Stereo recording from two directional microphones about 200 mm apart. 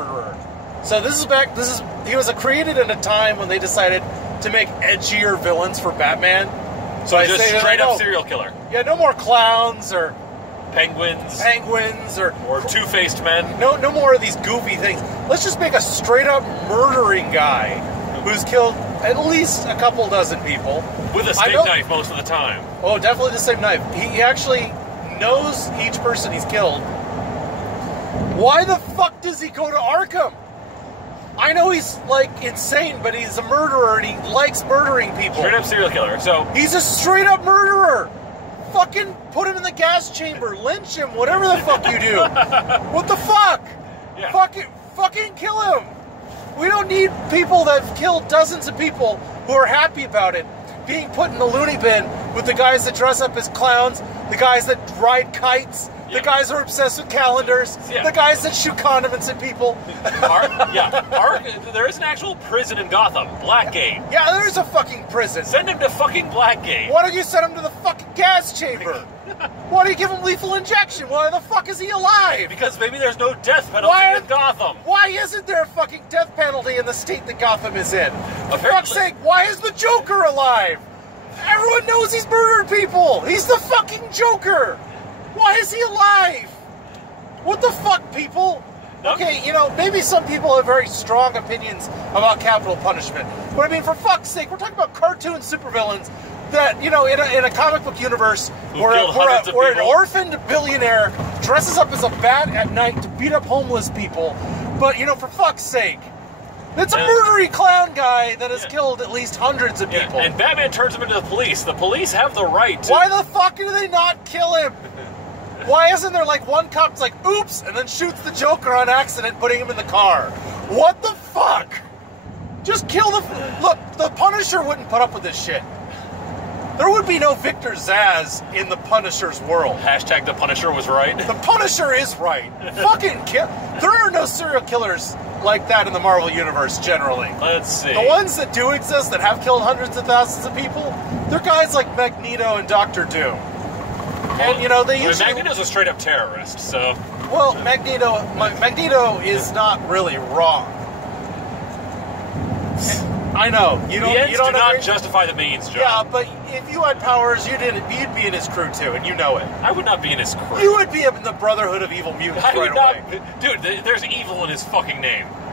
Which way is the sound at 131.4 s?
15° right (ahead or behind).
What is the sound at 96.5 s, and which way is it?
Speech, 20° right (ahead or behind).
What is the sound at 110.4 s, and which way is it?
Speech, 40° left (ahead or behind).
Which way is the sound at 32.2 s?
25° right (ahead or behind).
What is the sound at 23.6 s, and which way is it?
A man's voice, 25° right (ahead or behind).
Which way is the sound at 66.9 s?
20° right (ahead or behind).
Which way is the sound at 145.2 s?
40° left (ahead or behind).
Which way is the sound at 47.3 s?
15° right (ahead or behind).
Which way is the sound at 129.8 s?
40° left (ahead or behind).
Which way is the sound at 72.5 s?
40° left (ahead or behind).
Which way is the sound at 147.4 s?
15° right (ahead or behind).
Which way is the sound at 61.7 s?
40° left (ahead or behind).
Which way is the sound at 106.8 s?
20° right (ahead or behind).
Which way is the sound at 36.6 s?
25° right (ahead or behind).